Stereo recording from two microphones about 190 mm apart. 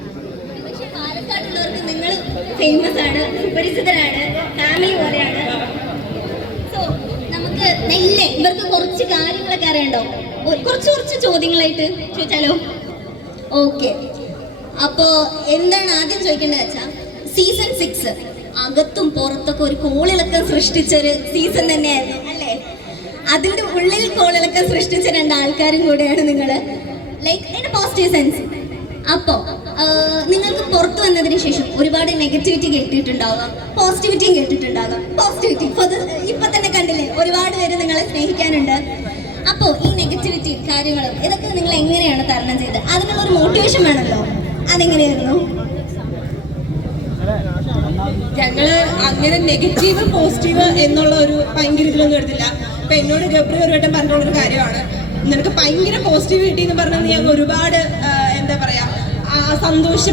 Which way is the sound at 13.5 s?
60° left (ahead or behind).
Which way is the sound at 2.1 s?
60° left (ahead or behind).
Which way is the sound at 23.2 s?
60° left (ahead or behind).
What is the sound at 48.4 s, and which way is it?
A woman's voice, 65° left (ahead or behind).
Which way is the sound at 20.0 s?
60° left (ahead or behind).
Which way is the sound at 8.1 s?
45° left (ahead or behind).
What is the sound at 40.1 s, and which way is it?
A woman's voice, 55° left (ahead or behind).